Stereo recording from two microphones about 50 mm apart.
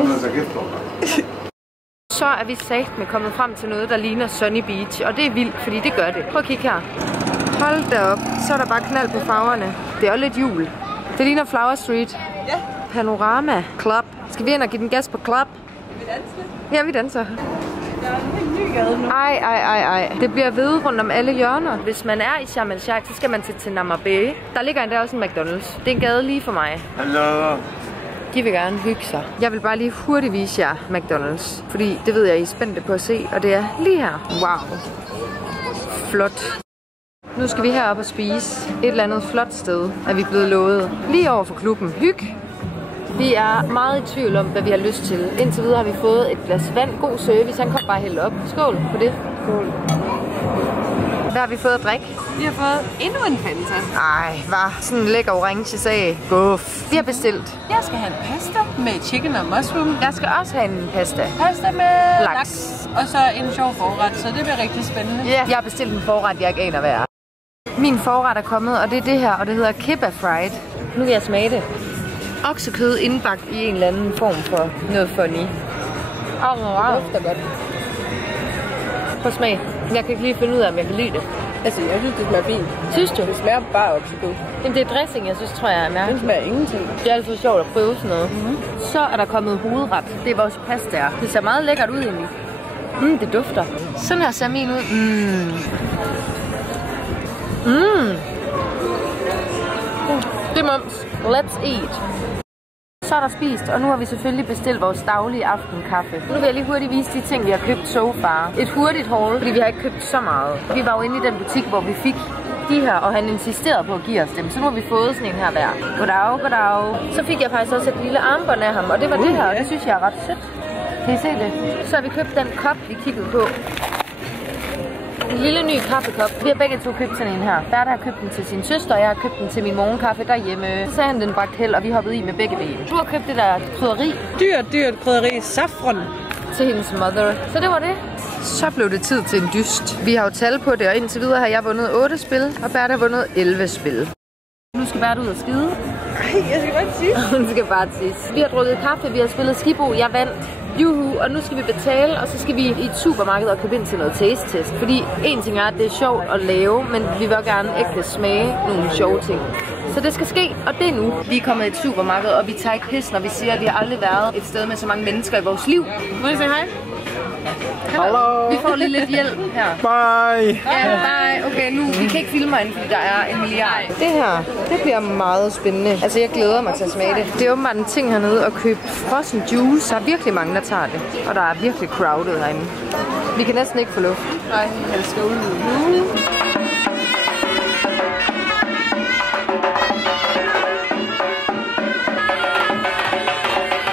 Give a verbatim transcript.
Så er vi satme kommet frem til noget, der ligner Sunny Beach. Og det er vildt, fordi det gør det. Prøv at kigge her. Hold da op. Så er der bare knald på farverne. Det er også lidt jul. Det ligner Flower Street. Ja. Panorama Club. Skal vi ind og give den gas på club? Vi danser. Ja, vi danser. Der er en helt ny gade nu. Ej, ej, ej, ej. Det bliver ved rundt om alle hjørner. Hvis man er i Sharm el-Sheikh, så skal man til Tenama Bay. Der ligger endda også en McDonald's. Det er en gade lige for mig. Hallo. De vil gerne hygge sig. Jeg vil bare lige hurtigt vise jer McDonald's. Fordi det ved jeg, I er spændte på at se. Og det er lige her. Wow. Flot. Nu skal vi herop og spise. Et eller andet flot sted er vi blevet lovet. Lige over for klubben. Hyg. Vi er meget i tvivl om, hvad vi har lyst til. Indtil videre har vi fået et glas vand. God service. Han kom bare helt op. Skål på det. Skål. Hvad har vi fået at drikke? Vi har fået endnu en Fanta. Ej, var sådan en lækker orange sag. Guff. Vi har bestilt. Jeg skal have en pasta med chicken og mushroom. Jeg skal også have en pasta. Pasta med laks. laks. Og så en sjov forret, så det bliver rigtig spændende. Ja, jeg har bestilt en forret, jeg ikke aner hvad er. Min forret er kommet, og det er det her, og det hedder kebab fried. Nu vil jeg smage det. Oksekød indbagt i en eller anden form for noget funny. Åh, oh, det dufter godt. Prøv smag. Jeg kan ikke lige finde ud af, om jeg kan lide det. Altså, jeg synes, det smager fint. Synes du? Det smager bare oksekød. Jamen, det er dressing, jeg synes, tror jeg er mærkeligt. Det smager ingenting. Det er altid sjovt at prøve sådan noget. Mm-hmm. Så er der kommet hovedret. Det er vores pasta. Det ser meget lækkert ud egentlig. Mm, det dufter. Sådan her ser min ud. Mm. Mm. Det er mums. Let's eat. Så er der spist, og nu har vi selvfølgelig bestilt vores daglige aftenkaffe. Nu vil jeg lige hurtigt vise de ting, vi har købt so far. Et hurtigt haul, fordi vi har ikke købt så meget. Vi var jo inde i den butik, hvor vi fik de her, og han insisterede på at give os dem. Så nu har vi fået sådan en her hver. Goddag, goddag. Så fik jeg faktisk også et lille armbånd af ham, og det var uh, det her, og det synes jeg er ret sødt. Kan I se det? Så har vi købt den kop, vi kiggede på. En lille ny kaffekop. Vi har begge to købt sådan en her. Bertha har købt den til sin søster, og jeg har købt den til min morgenkaffe derhjemme. Så sagde han den bragt held, og vi hoppede i med begge ben. Du har købt det der krydderi. Dyrt, dyrt krydderi. Saffron. Til hendes mother. Så det var det. Så blev det tid til en dyst. Vi har jo tal på det, og indtil videre har jeg vundet otte spil, og Bertha har vundet elleve spil. Nu skal Bertha ud og skide. Nej, jeg skal bare tisse. Hun skal bare tisse. Vi har drukket kaffe, vi har spillet skibo, jeg vandt. Juhu, og nu skal vi betale, og så skal vi i et supermarked og købe ind til noget taste-test. Fordi en ting er, at det er sjovt at lave, men vi vil gerne ægte smage nogle sjove ting. Så det skal ske, og det er nu. Vi er kommet i et supermarked, og vi tager ikke pis, når vi siger, at vi har aldrig været et sted med så mange mennesker i vores liv. Må jeg sige hej? Hallo. Vi får lige lidt hjælp her. Bye. Ja, bye. Okay, nu, vi kan ikke filme herinde, fordi der er en milliard. Det her, det bliver meget spændende. Altså, jeg glæder mig til at smage det. Det er åbenbart en ting hernede at købe frossen juice. Der er virkelig mange, der tager det. Og der er virkelig crowded herinde. Vi kan næsten ikke få luft. Nej, jeg skal ud nu.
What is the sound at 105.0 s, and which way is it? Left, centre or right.
A woman's voice, centre.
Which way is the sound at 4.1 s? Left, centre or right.
Left.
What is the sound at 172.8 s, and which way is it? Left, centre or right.
Speech, centre.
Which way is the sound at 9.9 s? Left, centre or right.
Centre.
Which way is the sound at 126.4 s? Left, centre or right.
Left.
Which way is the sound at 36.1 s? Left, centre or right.
Centre.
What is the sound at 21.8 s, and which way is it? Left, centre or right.
A woman's voice, centre.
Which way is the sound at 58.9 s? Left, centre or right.
Centre.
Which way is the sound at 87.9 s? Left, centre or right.
Left.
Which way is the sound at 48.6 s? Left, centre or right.
Centre.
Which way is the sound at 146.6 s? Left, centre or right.
Left.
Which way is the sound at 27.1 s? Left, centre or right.
Centre.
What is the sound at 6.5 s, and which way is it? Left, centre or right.
Speech, centre.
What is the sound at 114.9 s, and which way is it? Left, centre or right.
A woman's voice, centre.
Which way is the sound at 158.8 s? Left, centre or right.
Left.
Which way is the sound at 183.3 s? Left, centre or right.
Left.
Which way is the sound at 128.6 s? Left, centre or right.
Left.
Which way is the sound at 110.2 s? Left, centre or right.
Centre.